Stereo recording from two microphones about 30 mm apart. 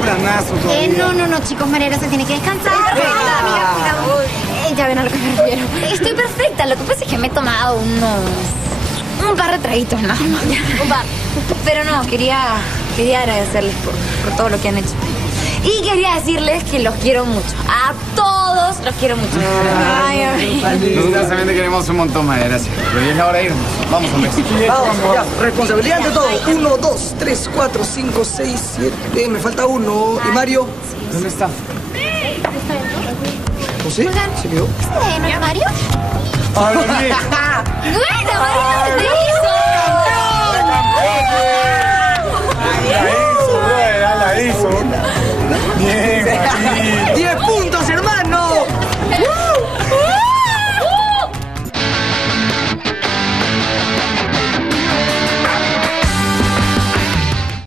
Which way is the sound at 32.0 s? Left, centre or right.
Left.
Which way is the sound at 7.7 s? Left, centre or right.
Left.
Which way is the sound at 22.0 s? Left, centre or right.
Left.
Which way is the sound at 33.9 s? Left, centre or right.
Centre.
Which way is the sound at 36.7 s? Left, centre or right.
Centre.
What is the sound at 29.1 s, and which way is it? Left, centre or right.
Speech, left.